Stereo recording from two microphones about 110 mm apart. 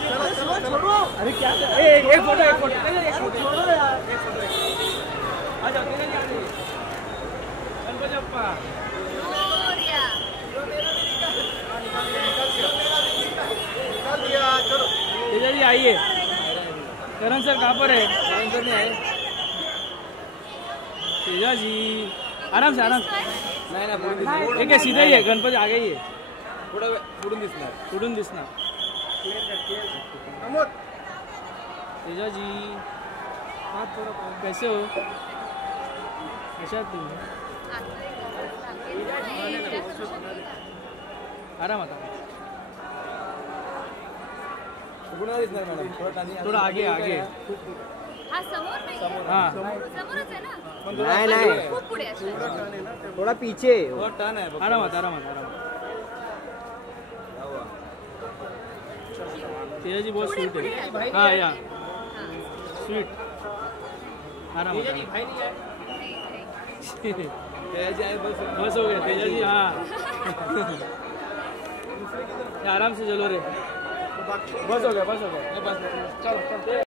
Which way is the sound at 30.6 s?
20° left (ahead or behind).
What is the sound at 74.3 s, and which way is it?
Speech, 25° left (ahead or behind).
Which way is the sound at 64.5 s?
60° left (ahead or behind).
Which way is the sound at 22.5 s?
55° left (ahead or behind).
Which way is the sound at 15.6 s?
65° left (ahead or behind).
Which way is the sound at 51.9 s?
Centre (ahead or behind).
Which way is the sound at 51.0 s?
40° left (ahead or behind).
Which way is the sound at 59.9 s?
60° left (ahead or behind).